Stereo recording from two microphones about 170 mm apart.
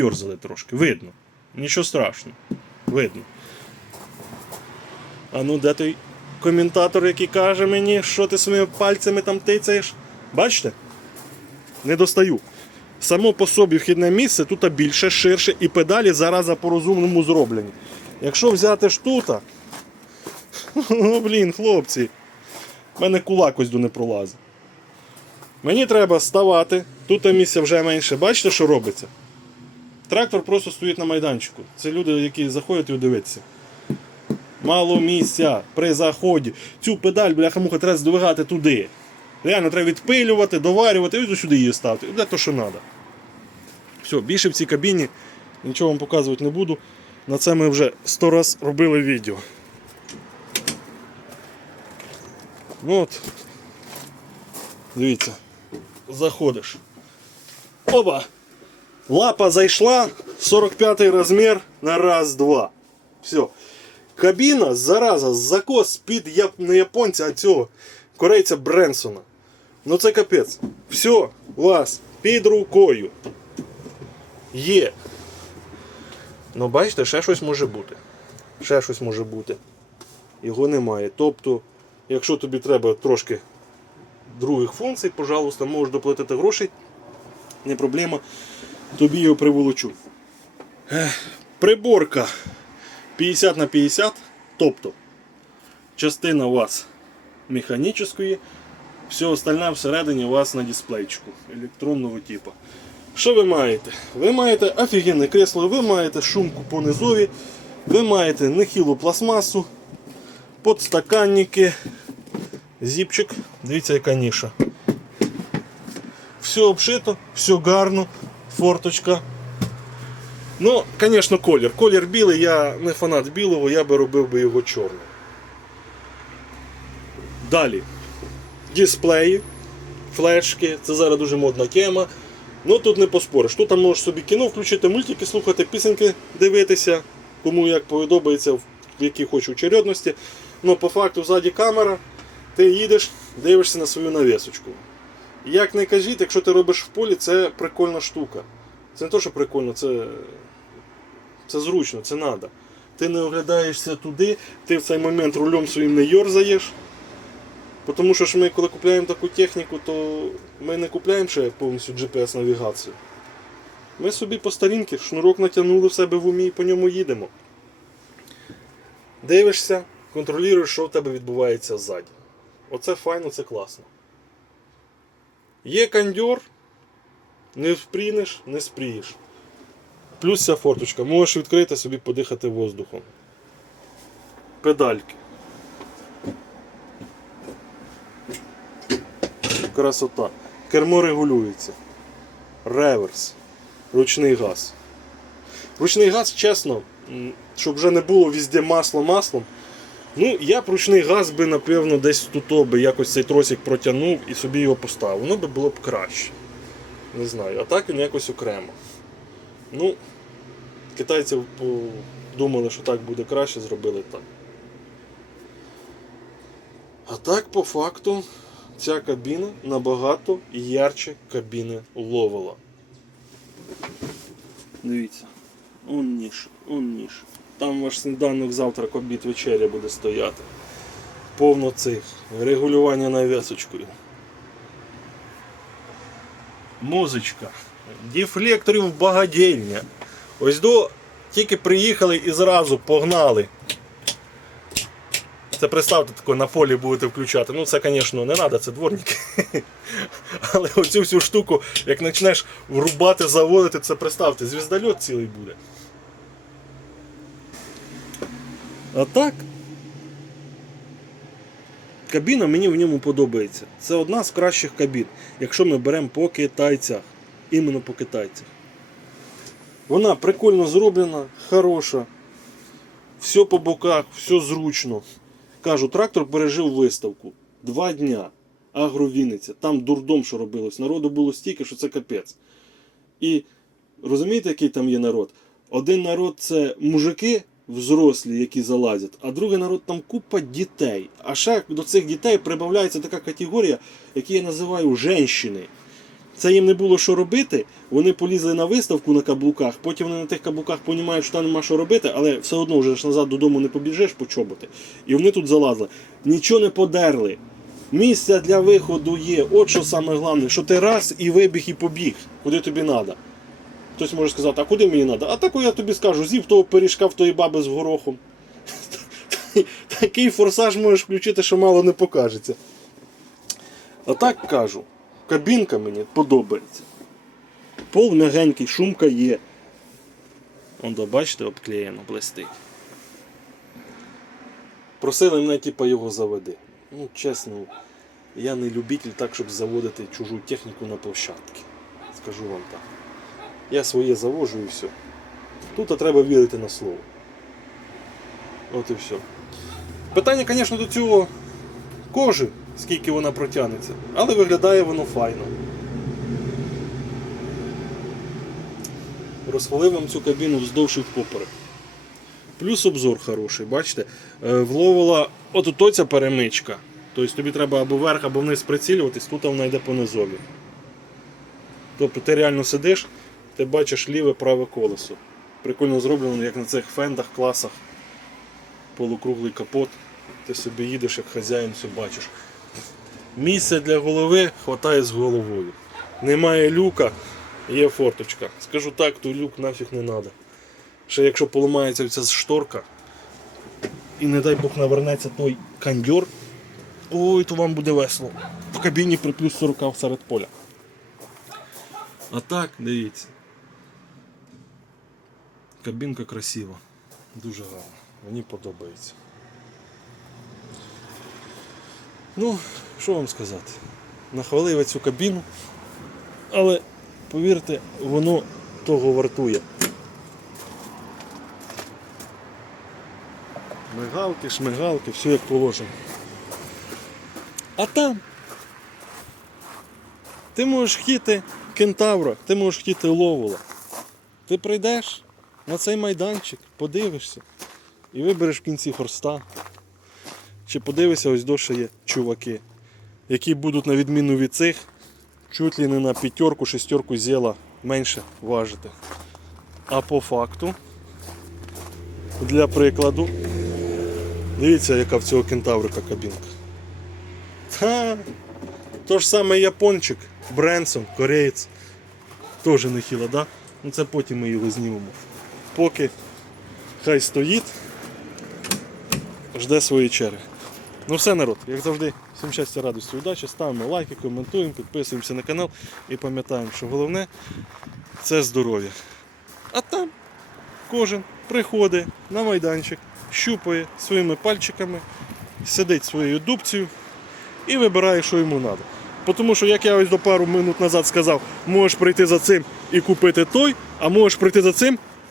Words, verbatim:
Йорзали трошки. Видно. Нічого страшного. Видно. А ну, де той коментатор, який каже мені, що ти своїми пальцями там тицяєш? Бачите? Не достаю. Само по собі вхідне місце тут більше, ширше і педалі зараза по-розумному зроблені. Якщо взяти ж тут, о, блін, хлопці, в мене кулак ось до не пролазить. Мені треба ставати, тут місця вже менше. Бачите, що робиться? Трактор просто стоїть на майданчику. Це люди, які заходять і дивитися. Мало місця при заході. Цю педаль, бляха-муха, треба здвигати туди. Реально, треба відпилювати, доварювати і ось сюди її ставити. Де то, що треба. Все, більше в цій кабіні нічого вам показувати не буду. На це ми вже сто раз робили відео. От. Дивіться. Заходиш. Опа! Лапа зайшла, сорок п'ятий розмір на раз-два. Все. Кабіна, зараза, закос під яп... не японця, а цього корейця Бренсона. Ну це капець. Все, у вас під рукою є. Ну бачите, ще щось може бути. Ще щось може бути. Його немає. Тобто, якщо тобі треба трошки других функцій, пожалуйста, можеш доплатити грошей. Не проблема. Тобі його приволочу. Приборка п'ятдесят на п'ятдесят. Тобто, частина у вас механічної, все остальне всередині у вас на дисплейчику електронного типу. Що ви маєте? Ви маєте офігенне кресло, ви маєте шумку по низові, ви маєте нехилу пластмасу, подстаканники, зіпчик, дивіться яка ніша. Все обшито, все гарно, форточка. Ну, звісно, колір. Колір білий, я не фанат білого, я би робив би його чорним. Далі. Дисплеї, флешки, це зараз дуже модна тема. Ну тут не поспориш. Тут там можеш собі кіно включити, мультики слухати, пісеньки дивитися, кому як подобається, в якій хоче очередності. Ну по факту ззаді камера, ти їдеш, дивишся на свою навісочку. Як не кажіть, якщо ти робиш в полі, це прикольна штука. Це не те, що прикольно, це, це зручно, це треба. Ти не оглядаєшся туди, ти в цей момент рулем своїм не йорзаєш. Тому що ж ми коли купуємо таку техніку, то ми не купуємо ще повністю джі пі ес-навігацію. Ми собі по старінки шнурок натягнули в себе в умі і по ньому їдемо. Дивишся, контролюєш, що в тебе відбувається ззаді. Оце файно, це класно. Є кондьор, не впрінеш, не спрієш. Плюс ця форточка, можеш відкрити собі подихати воздухом. Педальки. Красота. Кермо регулюється. Реверс. Ручний газ. Ручний газ, чесно, щоб вже не було везде масло маслом. Ну, я б ручний газ би, напевно, десь тут би якось цей тросик протягнув і собі його поставив. Воно би було б краще. Не знаю. А так він якось окремо. Ну, китайці думали, що так буде краще, зробили так. А так, по факту, ця кабіна набагато ярче кабіни Ловела. Дивіться, он ніж, он ніж. Там ваш сніданок, завтрак, обід, вечеря буде стояти. Повно цих, регулювання навісочкою. Музичка. Дефлекторів багадільня. Ось до тільки приїхали і зразу погнали. Це представте, тако, на полі будете включати. Ну це, звісно, не треба, це дворники. Але оцю всю штуку, як почнеш врубати, заводити, це представте, звіздольот цілий буде. А так, кабіна мені в ньому подобається. Це одна з кращих кабін, якщо ми беремо по китайцях. Іменно по китайцях. Вона прикольно зроблена, хороша. Все по боках, все зручно. Кажу, трактор пережив виставку. Два дня. Агровінниця. Там дурдом, що робилось. Народу було стільки, що це капець. І розумієте, який там є народ? Один народ це мужики взрослі, які залазять, а другий народ там купа дітей. А ще до цих дітей прибавляється така категорія, яку я називаю женщини. Це їм не було що робити, вони полізли на виставку на каблуках, потім вони на тих каблуках розуміють, що там нема що робити, але все одно вже ж назад додому не побіжиш по чоботи. І вони тут залазили. Нічого не подерли. Місця для виходу є. От що саме головне, що ти раз і вибіг і побіг, куди тобі треба. Хтось може сказати, а куди мені треба? А так я тобі скажу, з'їв того пиріжка в тої баби з горохом. Такий форсаж можеш включити, що мало не покажеться. А так кажу, кабінка мені подобається. Пол м'ягенький, шумка є. Вон, бачите, обклеєно, блистить. Просили мене, типа, його заведи. Ну, чесно, я не любитель так, щоб заводити чужу техніку на площадки. Скажу вам так. Я своє завожу і все. Тут треба вірити на слово. От і все. Питання, звісно, до цього кожи, скільки вона протягнеться. Але виглядає воно файно. Розхвалив вам цю кабіну вздовж і впоперек. Плюс обзор хороший, бачите? Вловила от ця перемичка. Тобто тобі треба або вверх, або вниз прицілюватись, тут вона йде по низові. Тобто ти реально сидиш, ти бачиш ліве, праве колесо. Прикольно зроблено, як на цих фендах, класах. Полукруглий капот. Ти собі їдеш, як хазяїн, все бачиш. Місця для голови хватає з головою. Немає люка, є форточка. Скажу так, то люк нафіг не треба. Ще якщо поламається ця шторка, і не дай Бог навернеться той кондьор, ой, то вам буде весело. В кабіні при плюс сорок серед поля. А так, дивіться. Кабінка красива. Дуже гарна. Мені подобається. Ну, що вам сказати. Нахвалив я цю кабіну, але, повірте, воно того вартує. Мигалки, шмигалки, все як положено. А там ти можеш хотіти кентавра, ти можеш хотіти ловола. Ти прийдеш на цей майданчик, подивишся і вибереш в кінці хорста. Чи подивишся, ось досі є чуваки, які будуть на відміну від цих чуть ли не на п'ятерку, шестерку зіла менше важити. А по факту, для прикладу, дивіться, яка в цього кентаврика кабінка. Ха! То ж саме япончик, Бренсон, кореєць. Теж нехило, да? Ну це потім ми його знімемо. Поки хай стоїть, жде своєї черги. Ну все, народ, як завжди, всім щастя, радості, удачі, ставимо лайки, коментуємо, підписуємося на канал і пам'ятаємо, що головне – це здоров'я. А там кожен приходить на майданчик, щупає своїми пальчиками, сидить своєю дубцею і вибирає, що йому треба. Тому що, як я ось до пару минут назад сказав, можеш прийти за цим і купити той, а можеш прийти за цим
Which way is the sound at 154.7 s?
5° left (ahead or behind).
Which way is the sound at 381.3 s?
10° left (ahead or behind).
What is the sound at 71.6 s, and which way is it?
A man's voice, 15° left (ahead or behind).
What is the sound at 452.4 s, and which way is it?
Speech, 10° left (ahead or behind).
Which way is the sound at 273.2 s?
10° left (ahead or behind).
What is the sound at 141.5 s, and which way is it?
Speech, 20° left (ahead or behind).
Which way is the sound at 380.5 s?
30° left (ahead or behind).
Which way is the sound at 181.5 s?
20° right (ahead or behind).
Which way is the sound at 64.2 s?
20° left (ahead or behind).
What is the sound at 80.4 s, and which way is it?
A man's voice, 25° left (ahead or behind).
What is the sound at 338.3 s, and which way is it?
Speech, 10° left (ahead or behind).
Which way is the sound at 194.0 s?
10° left (ahead or behind).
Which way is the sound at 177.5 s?
35° left (ahead or behind).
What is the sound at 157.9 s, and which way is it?
Speech, 20° left (ahead or behind).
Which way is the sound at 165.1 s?
30° left (ahead or behind).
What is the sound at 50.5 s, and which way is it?
Typewriter, 85° left.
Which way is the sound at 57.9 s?
35° left (ahead or behind).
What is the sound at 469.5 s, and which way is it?
Speech, 20° left (ahead or behind).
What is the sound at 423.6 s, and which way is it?
Vehicle, 25° left (ahead or behind).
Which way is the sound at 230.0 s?
Centre (ahead or behind).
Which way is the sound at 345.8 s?
25° left (ahead or behind).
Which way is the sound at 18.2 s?
Centre (ahead or behind).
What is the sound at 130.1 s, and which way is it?
Speech, centre (ahead or behind).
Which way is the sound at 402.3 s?
Centre (ahead or behind).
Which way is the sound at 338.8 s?
20° left (ahead or behind).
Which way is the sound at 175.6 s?
30° left (ahead or behind).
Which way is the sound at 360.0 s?
45° left (ahead or behind).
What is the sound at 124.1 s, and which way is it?
Speech, 20° left (ahead or behind).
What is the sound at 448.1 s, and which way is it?
Speech, 15° left (ahead or behind).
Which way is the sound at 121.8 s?
25° left (ahead or behind).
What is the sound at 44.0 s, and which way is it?
Speech, 10° right (ahead or behind).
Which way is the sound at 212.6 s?
35° left (ahead or behind).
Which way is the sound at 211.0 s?
25° left (ahead or behind).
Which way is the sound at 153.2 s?
35° right (ahead or behind).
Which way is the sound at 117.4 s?
20° left (ahead or behind).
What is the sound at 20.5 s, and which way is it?
Speech, centre (ahead or behind).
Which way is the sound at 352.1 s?
20° left (ahead or behind).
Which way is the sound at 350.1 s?
20° left (ahead or behind).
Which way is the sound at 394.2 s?
20° left (ahead or behind).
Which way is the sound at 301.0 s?
15° right (ahead or behind).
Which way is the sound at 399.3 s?
55° left (ahead or behind).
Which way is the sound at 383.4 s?
15° right (ahead or behind).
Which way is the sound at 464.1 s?
15° right (ahead or behind).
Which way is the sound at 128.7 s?
25° left (ahead or behind).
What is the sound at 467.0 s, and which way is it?
Speech, 25° left (ahead or behind).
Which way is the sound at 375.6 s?
20° left (ahead or behind).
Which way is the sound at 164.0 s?
30° left (ahead or behind).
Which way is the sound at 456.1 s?
35° left (ahead or behind).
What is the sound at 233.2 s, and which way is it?
Speech, centre (ahead or behind).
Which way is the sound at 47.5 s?
5° left (ahead or behind).